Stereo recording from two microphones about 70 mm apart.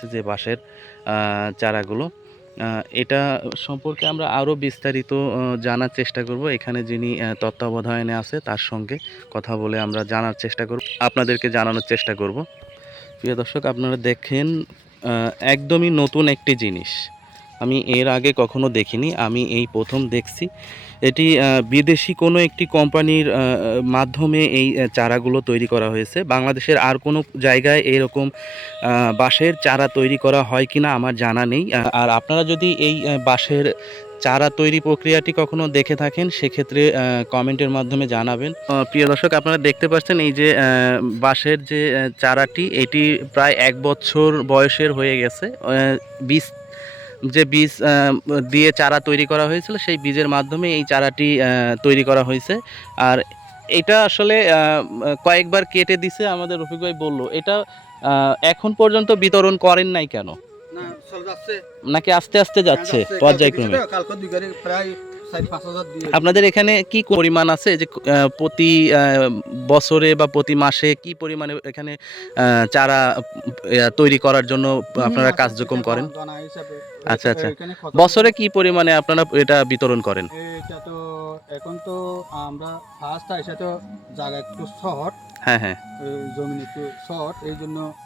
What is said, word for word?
যে বাঁশের চারাগুলো, এটা সম্পর্কে আমরা আরও বিস্তারিত জানার চেষ্টা করব। এখানে যিনি তত্ত্বাবধানে আছে তার সঙ্গে কথা বলে আমরা জানার চেষ্টা করব, আপনাদেরকে জানানোর চেষ্টা করব। প্রিয় দর্শক, আপনারা দেখেন একদমই নতুন একটি জিনিস, আমি এর আগে কখনো দেখিনি, আমি এই প্রথম দেখছি। এটি বিদেশি কোনো একটি কোম্পানির মাধ্যমে এই চারাগুলো তৈরি করা হয়েছে। বাংলাদেশের আর কোনো জায়গায় এরকম বাঁশের চারা তৈরি করা হয় কিনা আমার জানা নেই। আর আপনারা যদি এই বাঁশের চারা তৈরি প্রক্রিয়াটি কখনো দেখে থাকেন সেক্ষেত্রে কমেন্টের মাধ্যমে জানাবেন। প্রিয় দর্শক, আপনারা দেখতে পাচ্ছেন এই যে বাঁশের যে চারাটি, এটি প্রায় এক বছর বয়সের হয়ে গেছে। বীজ যে বীজ দিয়ে চারা তৈরি করা হয়েছিল সেই বীজের মাধ্যমে এই চারাটি তৈরি করা হয়েছে। আর এটা আসলে কয়েকবার কেটে দিছে, আমাদের রফিক ভাই বললো। এটা এখন পর্যন্ত বিতরণ করেন নাই কেন, নাকি আস্তে আস্তে যাচ্ছে পর্যায়ক্রমে? আপনাদের এখানে কি পরিমাণ আছে, যে প্রতি বছরে বা প্রতি মাসে কি পরিমাণে এখানে চারা তৈরি করার জন্য আপনারা কার্যক্রম করেন? আচ্ছা আচ্ছা, বছরে কি পরিমাণে আপনারা এটা বিতরণ করেন? এটা তো এখন তো আমরা ফার্স্ট আইসা তো জায়গা একটু শর্ট, হ্যাঁ হ্যাঁ জমি একটু শর্ট, এই জন্য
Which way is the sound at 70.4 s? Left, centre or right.
Left.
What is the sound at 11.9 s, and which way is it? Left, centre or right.
Speech, left.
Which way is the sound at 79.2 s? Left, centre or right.
Left.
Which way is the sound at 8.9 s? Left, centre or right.
Left.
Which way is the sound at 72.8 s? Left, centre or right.
Left.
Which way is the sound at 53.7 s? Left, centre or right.
Left.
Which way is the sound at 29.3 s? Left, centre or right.
Left.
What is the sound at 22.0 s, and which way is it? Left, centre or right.
Speech, left.